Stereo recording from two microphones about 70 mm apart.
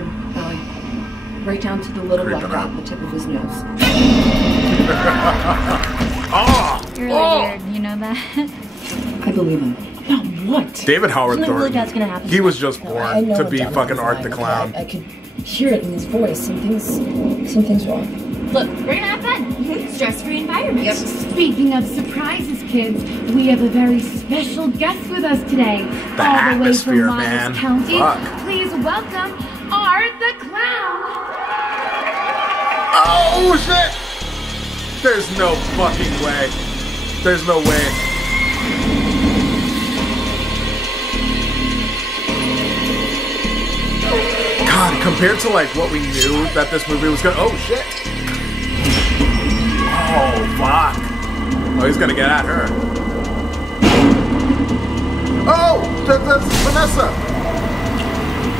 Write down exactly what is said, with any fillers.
Belly. Right down to the little black dot at the tip of his nose. Oh! You're really oh. weird, you know that? I believe him. About what? David Howard Thornton. Really that's gonna happen he was just born to be fucking Art the Clown. I, I could hear it in his voice. Something's, something's wrong. Look, we're gonna have fun. Mm-hmm. Stress-free environment. Yep. Speaking of surprises, kids, we have a very special guest with us today. The all the way from Miles County. Fuck. Please welcome Art the Clown. Oh shit! There's no fucking way. There's no way. God, compared to like what we knew that this movie was gonna. Oh shit! Oh fuck! Oh, he's gonna get at her. Oh, that, that's Vanessa.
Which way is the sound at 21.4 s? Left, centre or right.
Centre.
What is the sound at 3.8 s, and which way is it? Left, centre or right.
Music, centre.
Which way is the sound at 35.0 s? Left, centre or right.
Centre.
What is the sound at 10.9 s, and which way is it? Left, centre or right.
Speech, centre.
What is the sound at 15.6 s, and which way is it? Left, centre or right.
A woman's voice, right.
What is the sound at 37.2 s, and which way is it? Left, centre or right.
Music, centre.